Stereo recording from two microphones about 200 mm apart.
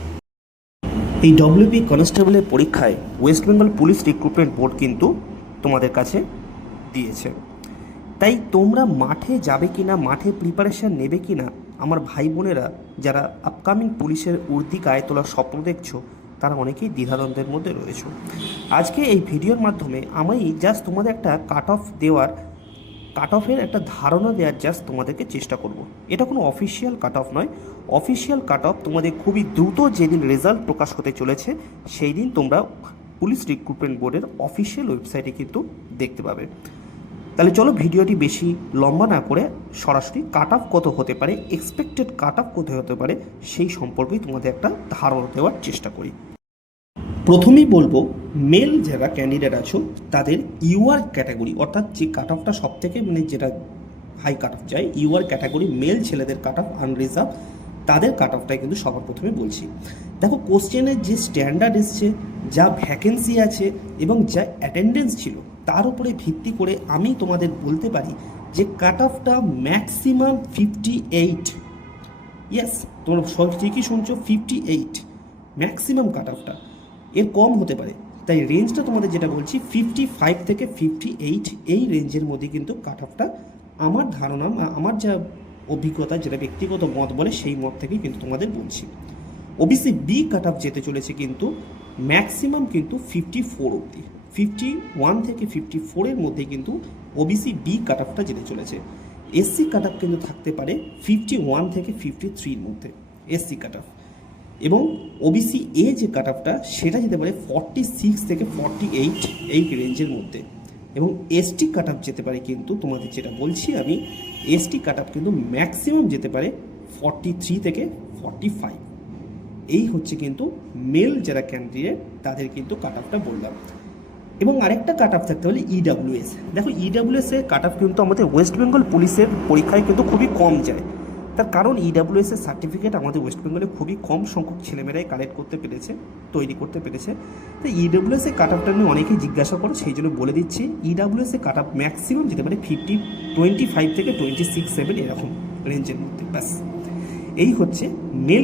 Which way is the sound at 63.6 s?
50° left (ahead or behind).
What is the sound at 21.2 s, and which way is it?
Speech, 55° left (ahead or behind).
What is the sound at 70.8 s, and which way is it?
Speech, 80° left.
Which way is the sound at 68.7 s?
50° left (ahead or behind).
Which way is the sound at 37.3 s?
50° left (ahead or behind).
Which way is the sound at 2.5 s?
55° left (ahead or behind).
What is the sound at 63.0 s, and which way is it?
Speech, 60° left (ahead or behind).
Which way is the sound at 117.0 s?
45° left (ahead or behind).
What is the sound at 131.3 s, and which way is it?
A woman's voice, 55° left (ahead or behind).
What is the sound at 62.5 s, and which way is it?
Speech, 45° left (ahead or behind).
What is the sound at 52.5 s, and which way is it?
A man's voice, 75° left (ahead or behind).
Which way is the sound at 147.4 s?
45° left (ahead or behind).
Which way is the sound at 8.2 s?
55° left (ahead or behind).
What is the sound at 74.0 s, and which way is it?
Speech, 80° left.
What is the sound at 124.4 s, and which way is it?
A woman's voice, 45° left (ahead or behind).